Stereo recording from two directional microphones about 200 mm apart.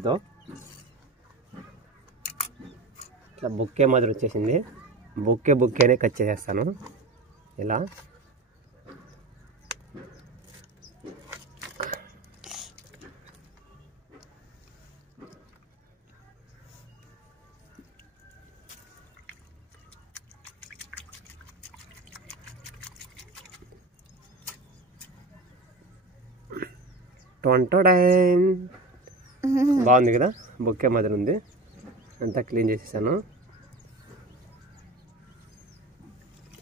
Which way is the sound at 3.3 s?
35° right (ahead or behind).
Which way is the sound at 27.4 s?
50° right (ahead or behind).